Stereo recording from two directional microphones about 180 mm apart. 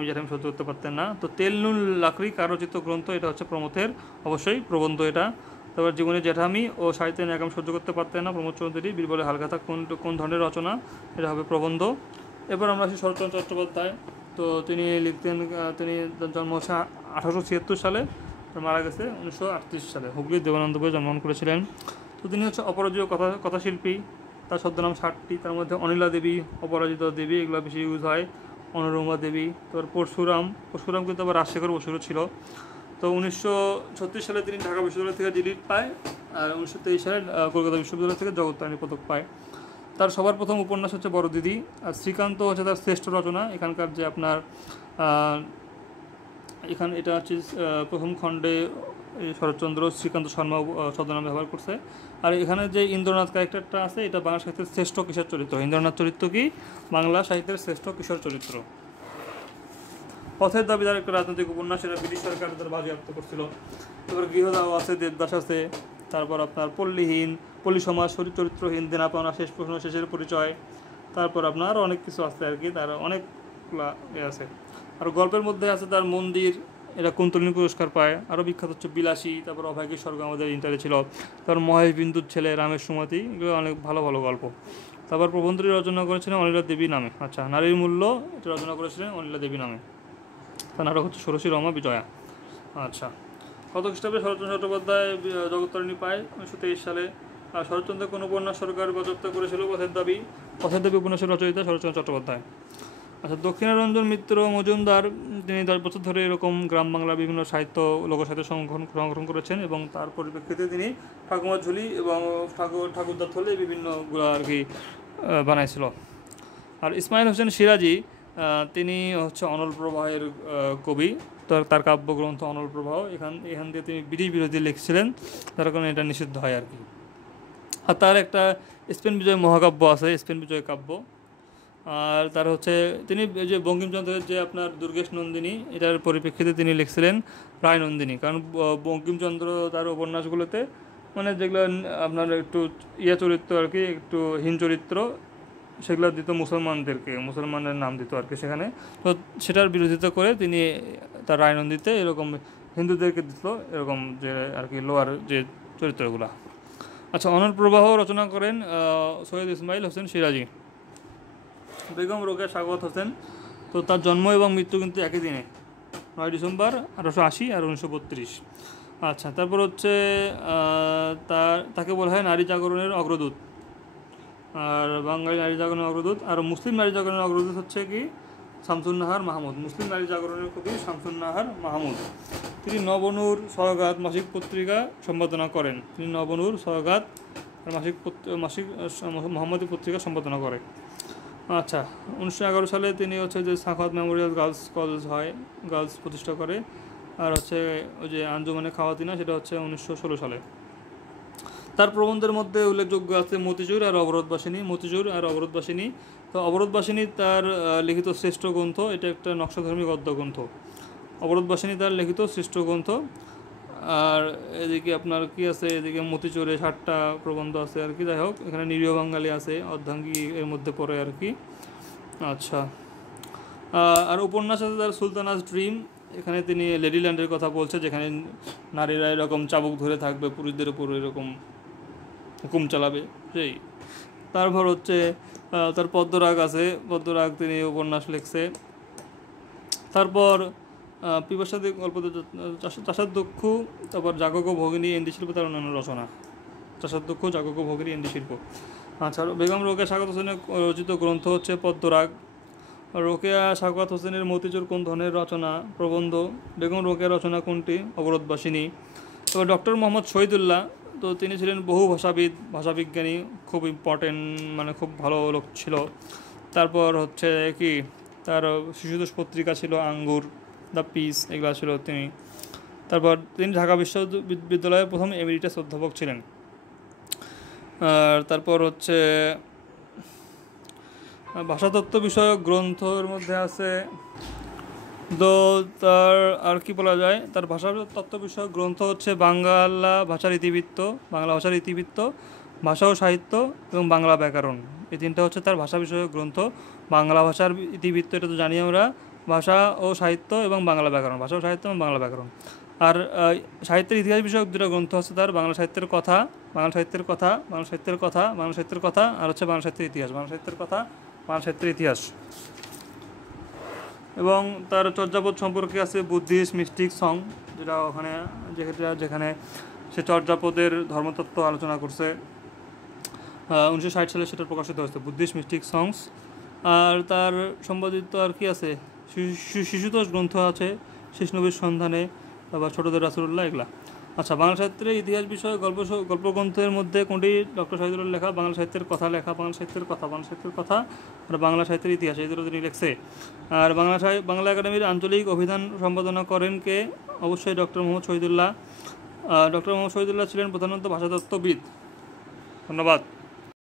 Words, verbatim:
যাতে আমি সহ্য করতে পারতেন না। তো তেল নুন লাকড়ি কারোচিত গ্রন্থ, এটা হচ্ছে প্রমথের অবশ্যই প্রবন্ধ এটা। তারপর জীবনে জ্যাঠামি ও সাহিত্যে ন্যাকাম সহ্য করতে পারতেন না, প্রমোদ চৌধুরী। বীরবলের হালখাতা কোন কোন ধরনের রচনা, এটা হবে প্রবন্ধ। এরপর আমরা আসি শরৎচন্দ্র চট্টোপাধ্যায়। তো তিনি লিখতেন, তিনি জন্ম হচ্ছে আঠারোশো ছিয়াত্তর সালে, মারা গেছে উনিশশো আটত্রিশ সালে, হুগলির দেবানন্দপুরে জন্মগ্রহণ করেছিলেন। তো তিনি হচ্ছে অপরাজেয় কথা কথাশিল্পী। তার ছদ্মনাম ষাটটি, তার মধ্যে অনিলা দেবী, অপরাজিতা দেবী এগুলো বেশি ইউজ হয়, অনুরমা দেবী। তারপর পরশুরাম, পরশুরাম কিন্তু আবার রাজশেখর বসুরও ছিল। তো উনিশশো ছত্রিশ সালে তিনি ঢাকা বিশ্ববিদ্যালয় থেকে ডিলিট পায়, আর উনিশশো তেইশ সালে কলকাতা বিশ্ববিদ্যালয় থেকে জগত্তারিণী পদক পায়। তার সবার প্রথম উপন্যাস হচ্ছে বড় দিদি। আর শ্রীকান্ত হচ্ছে তার শ্রেষ্ঠ রচনা। এখানকার যে আপনার এখানে এটা হচ্ছে প্রথম খণ্ডে শরৎচন্দ্র শ্রীকান্ত শর্মা ছদ্মনাম ব্যবহার করছে। আর এখানে যে ইন্দ্রনাথ ক্যারেক্টারটা আছে, এটা বাংলা সাহিত্যের শ্রেষ্ঠ কিশোর চরিত্র। ইন্দ্রনাথ চরিত্র কি বাংলা সাহিত্যের শ্রেষ্ঠ কিশোর চরিত্র। পথের দাবিদার একটা রাজনৈতিক উপন্যাস, এটা ব্রিটিশ সরকার তার বাজেয়াপ্ত করছিল। তারপর গৃহদাহ আছে, দেবদাস আছে। তারপর আপনার পল্লীহীন, পল্লী সমাজ, চরিত্রহীন, দেনা পাওনা, শেষ প্রশ্ন, শেষের পরিচয়। তারপর আপনার অনেক কিছু আছে আর কি, তার অনেকগুলা এ আছে। আর গল্পের মধ্যে আছে তার মন্দির, এটা কুন্তলিনী পুরস্কার পায়। আরও বিখ্যাত হচ্ছে বিলাসী, তারপর অভাগী স্বর্গ আমাদের ইন্টারে ছিল। তারপর মহেশ বিন্দুর ছেলে, রামের সুমতি, এগুলো অনেক ভালো ভালো গল্প। তারপর প্রবন্ধটি রচনা করেছিলেন অনিলা দেবী নামে। আচ্ছা, নারীর মূল্য এটা রচনা করেছিলেন অনিলা দেবী নামে। তার নাটক হচ্ছে ষোড়শী রমা বিজয়া। আচ্ছা, কত খ্রিস্টাব্দে শরৎচন্দ্র চট্টোপাধ্যায় জগত্তারিণী পায়? উনিশশো তেইশ সালে। আর শরৎচন্দ্রের কোন উপন্যাস সরকার বাজেয়াপ্ত করেছিল? পথের দাবি। পথের দাবি উপন্যাসের রচয়িতা শরৎচন্দ্র চট্টোপাধ্যায়। আচ্ছা, দক্ষিণারঞ্জন মিত্র মজুমদার, তিনি দশ বছর ধরে এরকম গ্রাম বাংলা বিভিন্ন সাহিত্য লোকসাহিত্য সংগ্রহণ সংগ্রহণ করেছেন, এবং তার পরিপ্রেক্ষিতে তিনি ঠাকুমার ঝুলি এবং ঠাকুর ঠাকুরদার থলে বিভিন্নগুলো আর কি বানাইছিল। আর ইসমাইল হোসেন সিরাজি, তিনি হচ্ছে অনল প্রবাহের কবি। তার কাব্যগ্রন্থ অনল প্রবাহ, এখান এখান দিয়ে তিনি ব্রিটিশ বিরোধী লিখছিলেন, তার কারণে এটা নিষিদ্ধ হয় আর কি। আর তার একটা স্পেন বিজয় মহাকাব্য আছে, স্পেন বিজয় কাব্য। আর তার হচ্ছে তিনি যে বঙ্কিমচন্দ্রের যে আপনার দুর্গেশ নন্দিনী, এটার পরিপ্রেক্ষিতে তিনি লিখছিলেন রায় নন্দিনী। কারণ বঙ্কিমচন্দ্র তার উপন্যাসগুলোতে মানে যেগুলো আপনার একটু ইয়া চরিত্র আর কি, একটু হীন চরিত্র, সেগুলো দিত মুসলমানদেরকে, মুসলমানের নাম দিত আর কি সেখানে। তো সেটার বিরোধিতা করে তিনি তার রায়নন্দিতে এরকম হিন্দুদেরকে দিত এরকম যে আর কি লোয়ার যে চরিত্রগুলো। আচ্ছা, অনল প্রবাহ রচনা করেন সৈয়দ ইসমাইল হোসেন সিরাজি। বেগম রোকেয়া সাখাওয়াত হোসেন, তো তার জন্ম এবং মৃত্যু কিন্তু একই দিনে, নয় ডিসেম্বর আঠারোশো আশি আর উনিশশো বত্রিশ। আচ্ছা, তারপর হচ্ছে তার তাকে বলা হয় নারী জাগরণের অগ্রদূত, আর বাঙালি নারী জাগরণের অগ্রদূত। আর মুসলিম নারী জাগরণের অগ্রদূত হচ্ছে কি শামসুন নাহার মাহমুদ। মুসলিম নারী জাগরণের কবি শামসুন নাহার মাহমুদ। তিনি নবনূর সওগাত মাসিক পত্রিকা সম্পাদনা করেন। তিনি নবনূর সওগাত মাসিক মাসিক মোহাম্মদী পত্রিকা সম্পাদনা করে। আচ্ছা, উনিশশো এগারো সালে তিনি হচ্ছে যে সাখাওয়াত মেমোরিয়াল গার্লস কলেজ হয়, গার্লস প্রতিষ্ঠা করে। আর হচ্ছে ওই যে আঞ্জুমানে খাওয়াতিনা, সেটা হচ্ছে উনিশশো ষোলো সালে। তার প্রবন্ধের মধ্যে উল্লেখযোগ্য আছে মতিঝুর আর অবরোধবাসিনী। মতিঝুর আর অবরোধবাসিনী, তো অবরোধবাসিনী তার লিখিত শ্রেষ্ঠ গ্রন্থ, এটা একটা নকশাধর্মী গদ্য গ্রন্থ। অবরোধবাসিনী তার লিখিত শ্রেষ্ঠ গ্রন্থ। আর এদিকে আপনার কি আছে, এদিকে মতিচুরে ষাটটা প্রবন্ধ আছে আর কি। যাই হোক, এখানে নিরীহ বাঙালি আছে, অর্ধাঙ্গী এর মধ্যে পড়ে আর কি। আচ্ছা, আর উপন্যাস আছে তার সুলতানাস ড্রিম। এখানে তিনি লেডিল্যান্ডের কথা বলছে, যেখানে নারীরা এরকম চাবুক ধরে থাকবে, পুরুষদের উপর এরকম হুকুম চালাবে সেই। তারপর হচ্ছে তার পদ্মরাগ আছে, পদ্মরাগ তিনি উপন্যাস লিখছে। তারপর পিপাসাদি গল্প, চাষাধ্যক্ষ, তারপর জাগক ভগিনী, এন্ডি শিল্প তার অন্যান্য রচনা। চাষাধ্যক্ষ, জাগক ভগিনী, এন্ডি শিল্প। আচ্ছা, বেগম রোকেয়া সাখাওয়াত হোসেনের রচিত গ্রন্থ হচ্ছে পদ্মরাগ। রোকেয়া সাখাওয়াত হোসেনের মতিচুর কোন ধরনের রচনা? প্রবন্ধ। বেগম রোকেয়া রচনা কোনটি? অবরোধবাসিনী। তবে ডক্টর মোহাম্মদ শহীদুল্লাহ, তো তিনি ছিলেন বহু ভাষাবিদ, ভাষাবিজ্ঞানী, খুব ইম্পর্টেন্ট, মানে খুব ভালো লোক ছিল। তারপর হচ্ছে কি, তার শিশুতোষ পত্রিকা ছিল, আঙ্গুর, দ্য পিস, এগুলো ছিল তিনি। তারপর তিনি ঢাকা বিশ্ববিদ্যালয়ের প্রথম এমিরিটাস অধ্যাপক ছিলেন। আর তারপর হচ্ছে ভাষাতত্ত্ব বিষয়ক গ্রন্থের মধ্যে আছে, তো তার আর কি বলা যায়, তার ভাষাতত্ত্ব বিষয়ক গ্রন্থ হচ্ছে বাংলা ভাষার ইতিবৃত্ত, বাংলা ভাষার ইতিবৃত্ত, ভাষা ও সাহিত্য এবং বাংলা ব্যাকরণ। এই তিনটা হচ্ছে তার ভাষা বিষয়ক গ্রন্থ। বাংলা ভাষার ইতিবৃত্ত, এটা তো জানি আমরা, ভাষা ও সাহিত্য এবং বাংলা ব্যাকরণ, ভাষা ও সাহিত্য এবং বাংলা ব্যাকরণ। আর সাহিত্যের ইতিহাস বিষয়ক দুটো গ্রন্থ আছে তার, বাংলা সাহিত্যের কথা, বাংলা সাহিত্যের কথা, বাংলা সাহিত্যের কথা, বাংলা সাহিত্যের কথা, আর হচ্ছে বাংলা সাহিত্যের ইতিহাস, বাংলা সাহিত্যের কথা, বাংলা সাহিত্যের ইতিহাস। এবং তার চর্যাপদ সম্পর্কে আছে বুদ্ধিস্ট মিস্টিক সং, যেটা ওখানে যেখানে সে চর্যাপদের ধর্মতত্ত্ব আলোচনা করছে। উনিশশো ষাট সালে সেটা প্রকাশিত হয়েছে, বুদ্ধিস্ট মিস্টিক সংস। আর তার সম্পাদিত আর কি আছে, শিশুতোষ গ্রন্থ আছে, শেষ নবীর সন্ধানে, তারপর ছোটদের রাসূলুল্লাহ, এগুলা। আচ্ছা, বাংলা সাহিত্যের ইতিহাস বিষয়ে গল্প গল্পগ্রন্থের মধ্যে কোনটি ডক্টর শহীদুল্লাহ লেখা? বাংলা সাহিত্যের কথা লেখা, বাংলা সাহিত্যের কথা, বাংলা সাহিত্যের কথা আর বাংলা সাহিত্যের ইতিহাস, এই দুটো তিনি লিখছে। আর বাংলা সাহিত্য বাংলা একাডেমির আঞ্চলিক অভিধান সম্পাদনা করেন কে? অবশ্যই ডক্টর মোহাম্মদ শহীদুল্লাহ। ডক্টর মোহাম্মদ শহীদুল্লাহ ছিলেন প্রধানত ভাষাতত্ত্ববিদ। ধন্যবাদ।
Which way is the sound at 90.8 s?
40° left (ahead or behind).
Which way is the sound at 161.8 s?
10° left (ahead or behind).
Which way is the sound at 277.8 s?
45° left (ahead or behind).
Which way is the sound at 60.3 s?
15° left (ahead or behind).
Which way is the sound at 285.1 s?
35° left (ahead or behind).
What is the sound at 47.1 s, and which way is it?
Speech, 35° left (ahead or behind).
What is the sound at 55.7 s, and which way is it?
Speech, 60° left (ahead or behind).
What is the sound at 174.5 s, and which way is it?
Speech, 30° left (ahead or behind).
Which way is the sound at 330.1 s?
45° left (ahead or behind).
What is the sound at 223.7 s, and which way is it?
A man's voice, 35° left (ahead or behind).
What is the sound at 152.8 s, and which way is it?
A man's voice, 15° left (ahead or behind).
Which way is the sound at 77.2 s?
55° left (ahead or behind).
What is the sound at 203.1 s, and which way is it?
A man's voice, 55° left (ahead or behind).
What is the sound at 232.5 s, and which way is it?
A man's voice, 40° left (ahead or behind).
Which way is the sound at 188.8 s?
35° left (ahead or behind).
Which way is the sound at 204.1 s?
20° left (ahead or behind).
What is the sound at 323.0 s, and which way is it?
Speech, 40° left (ahead or behind).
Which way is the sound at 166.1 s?
30° left (ahead or behind).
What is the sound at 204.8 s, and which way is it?
Speech, 40° left (ahead or behind).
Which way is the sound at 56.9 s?
40° left (ahead or behind).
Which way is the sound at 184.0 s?
35° left (ahead or behind).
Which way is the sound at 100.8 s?
55° left (ahead or behind).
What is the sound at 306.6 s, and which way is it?
Speech, 45° left (ahead or behind).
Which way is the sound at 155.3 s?
50° left (ahead or behind).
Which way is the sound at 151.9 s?
25° left (ahead or behind).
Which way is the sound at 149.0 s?
50° left (ahead or behind).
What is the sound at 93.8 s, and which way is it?
Speech, 5° left (ahead or behind).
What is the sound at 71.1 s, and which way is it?
A man's voice, 25° left (ahead or behind).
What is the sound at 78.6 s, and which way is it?
Speech, 35° left (ahead or behind).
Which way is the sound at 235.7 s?
40° left (ahead or behind).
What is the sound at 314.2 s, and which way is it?
Speech, 15° left (ahead or behind).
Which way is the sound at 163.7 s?
35° left (ahead or behind).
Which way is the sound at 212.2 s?
40° left (ahead or behind).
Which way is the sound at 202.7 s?
35° left (ahead or behind).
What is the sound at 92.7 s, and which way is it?
A man's voice, 30° left (ahead or behind).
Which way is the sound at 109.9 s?
20° left (ahead or behind).